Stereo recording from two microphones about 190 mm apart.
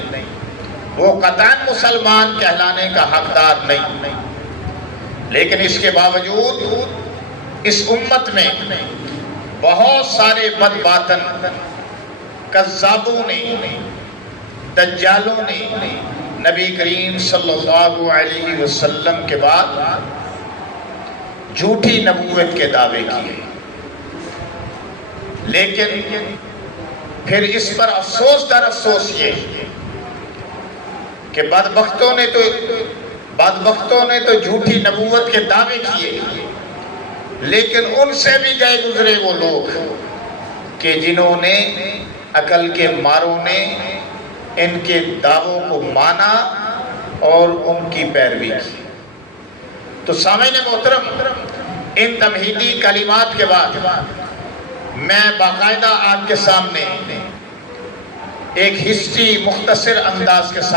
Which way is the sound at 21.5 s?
55° left (ahead or behind).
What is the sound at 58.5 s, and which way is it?
A man's voice, 55° left (ahead or behind).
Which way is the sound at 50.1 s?
55° left (ahead or behind).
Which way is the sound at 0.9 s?
55° left (ahead or behind).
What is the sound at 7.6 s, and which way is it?
A man's voice, 55° left (ahead or behind).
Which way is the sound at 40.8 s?
55° left (ahead or behind).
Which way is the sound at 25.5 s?
55° left (ahead or behind).